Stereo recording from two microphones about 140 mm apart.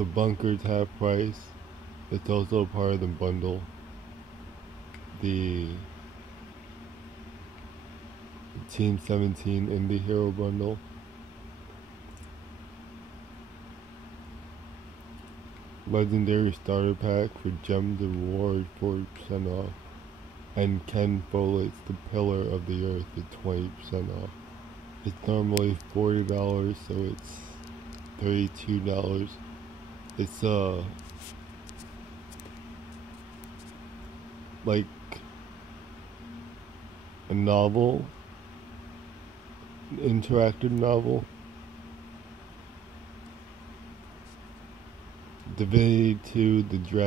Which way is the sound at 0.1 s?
70° right (ahead or behind).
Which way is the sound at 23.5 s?
70° right (ahead or behind).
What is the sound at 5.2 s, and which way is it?
Speech, 65° right (ahead or behind).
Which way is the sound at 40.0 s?
65° right (ahead or behind).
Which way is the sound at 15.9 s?
65° right (ahead or behind).